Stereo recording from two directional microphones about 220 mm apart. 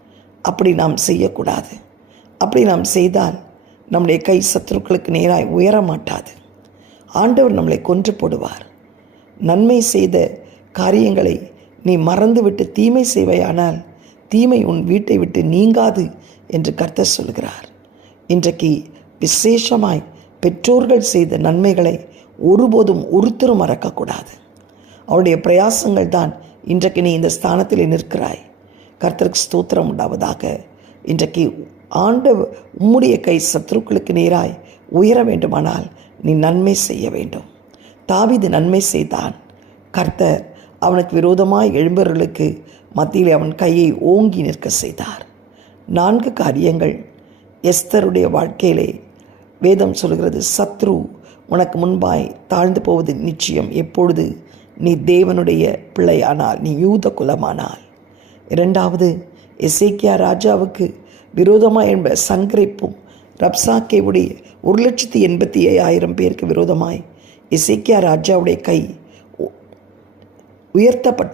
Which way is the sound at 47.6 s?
30° right (ahead or behind).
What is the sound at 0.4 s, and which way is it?
Speech, 35° right (ahead or behind).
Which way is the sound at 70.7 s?
35° right (ahead or behind).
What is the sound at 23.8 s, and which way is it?
A woman's voice, 30° right (ahead or behind).